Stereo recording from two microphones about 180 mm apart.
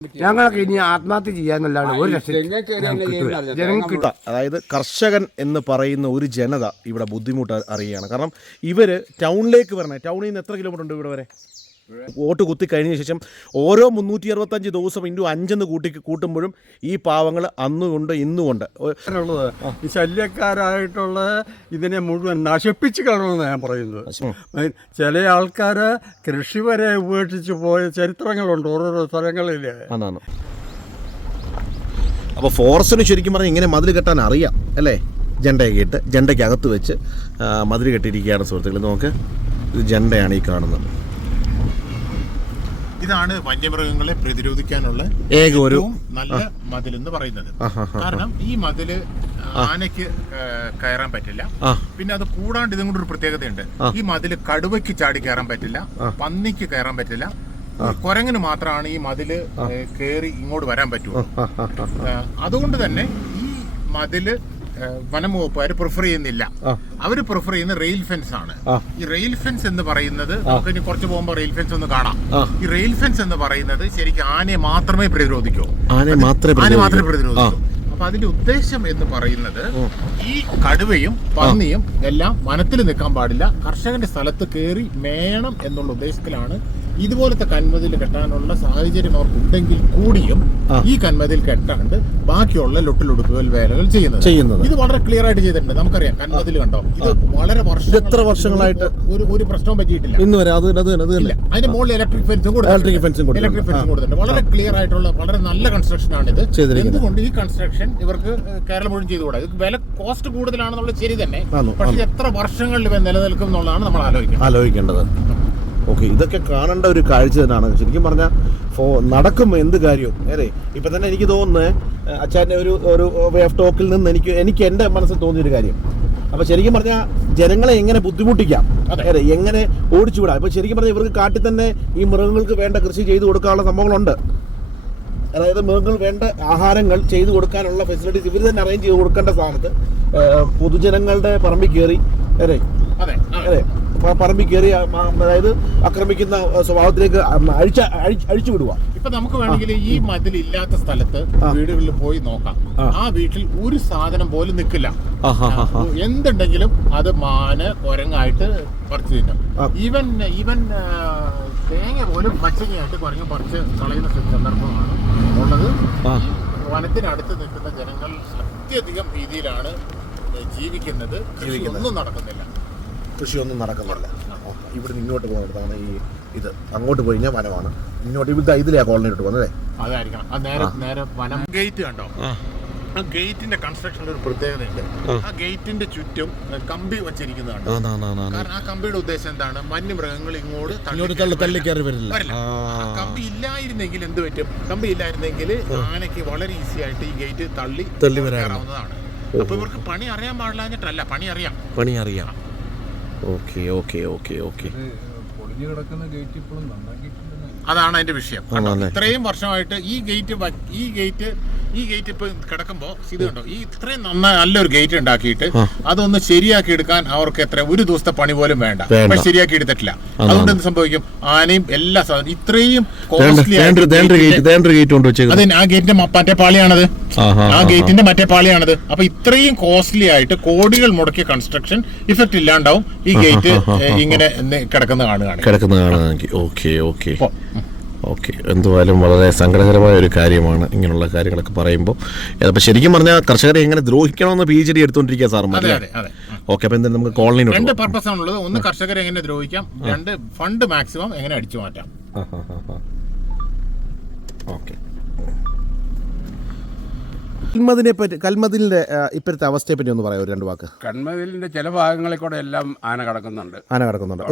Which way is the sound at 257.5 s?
10° right (ahead or behind).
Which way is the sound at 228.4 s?
50° left (ahead or behind).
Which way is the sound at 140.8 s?
55° right (ahead or behind).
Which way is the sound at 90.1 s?
30° left (ahead or behind).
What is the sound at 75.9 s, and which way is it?
Speech, 30° right (ahead or behind).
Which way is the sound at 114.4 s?
40° right (ahead or behind).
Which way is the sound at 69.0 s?
15° left (ahead or behind).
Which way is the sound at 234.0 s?
40° left (ahead or behind).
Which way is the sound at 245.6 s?
35° left (ahead or behind).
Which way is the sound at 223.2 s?
Centre (ahead or behind).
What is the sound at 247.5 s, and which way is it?
Speech, 35° left (ahead or behind).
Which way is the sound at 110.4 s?
5° right (ahead or behind).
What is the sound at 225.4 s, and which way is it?
A man's voice, 50° left (ahead or behind).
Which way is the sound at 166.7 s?
20° right (ahead or behind).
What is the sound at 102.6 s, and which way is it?
A man's voice, 25° right (ahead or behind).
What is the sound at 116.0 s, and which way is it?
Speech, 40° right (ahead or behind).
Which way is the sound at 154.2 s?
Centre (ahead or behind).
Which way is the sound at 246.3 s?
5° right (ahead or behind).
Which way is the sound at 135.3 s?
45° right (ahead or behind).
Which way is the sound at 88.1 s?
20° left (ahead or behind).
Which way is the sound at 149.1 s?
Centre (ahead or behind).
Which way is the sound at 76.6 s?
15° left (ahead or behind).